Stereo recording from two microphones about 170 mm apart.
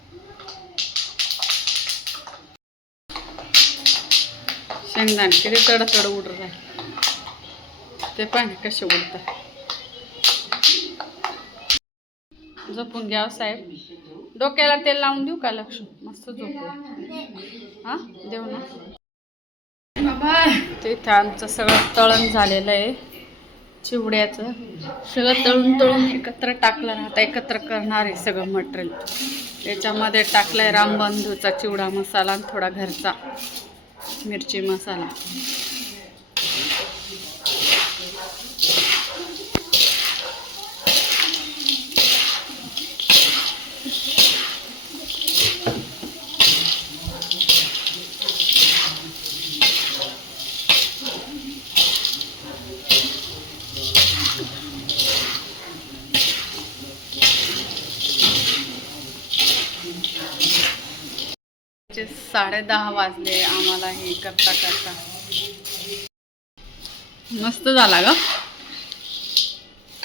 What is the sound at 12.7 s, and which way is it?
Speech, 5° left (ahead or behind).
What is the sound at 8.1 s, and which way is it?
Speech, 10° left (ahead or behind).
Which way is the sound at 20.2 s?
5° right (ahead or behind).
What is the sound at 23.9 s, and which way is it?
A woman's voice, 10° left (ahead or behind).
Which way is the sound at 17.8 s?
10° left (ahead or behind).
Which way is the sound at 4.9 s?
10° left (ahead or behind).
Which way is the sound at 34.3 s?
10° left (ahead or behind).